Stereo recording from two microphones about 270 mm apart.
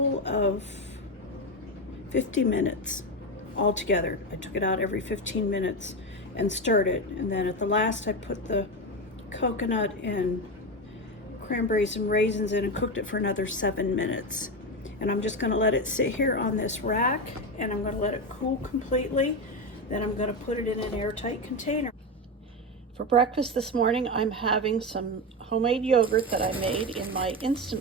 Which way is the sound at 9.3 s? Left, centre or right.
Left.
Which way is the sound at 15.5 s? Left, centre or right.
Left.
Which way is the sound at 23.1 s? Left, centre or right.
Centre.